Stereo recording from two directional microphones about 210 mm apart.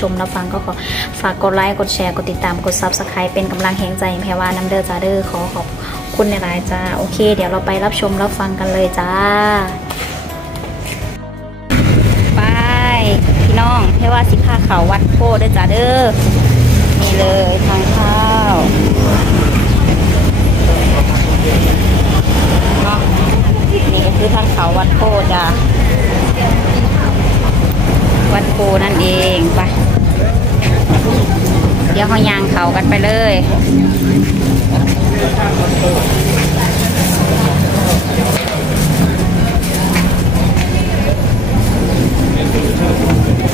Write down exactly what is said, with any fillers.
ชมรับฟังก็ขอฝากกดไลค์กดแชร์กดติดตามกดซับสไครป์เป็นกำลังแห่งใจแพรว่าน้ำเด้อจ้าเด้อขอขอบคุณในรายจ้าโอเคเดี๋ยวเราไปรับชมรับฟังกันเลยจ้าไปพี่น้องแพรว่าสิพาเขาวัดโพธิ์เด้อจ้าเด้อนี่เลยทางเข้านี่ก็คือทางเขาวัดโพธิ์จ้าวัดโพธิ์นั่นเองไปเดี๋ยวเขายางเขากันไปเลย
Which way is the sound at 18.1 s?
15° right (ahead or behind).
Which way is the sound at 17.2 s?
10° right (ahead or behind).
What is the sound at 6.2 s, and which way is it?
A woman's voice, 5° left (ahead or behind).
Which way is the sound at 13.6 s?
5° right (ahead or behind).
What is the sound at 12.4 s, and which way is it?
Sheep, 5° right (ahead or behind).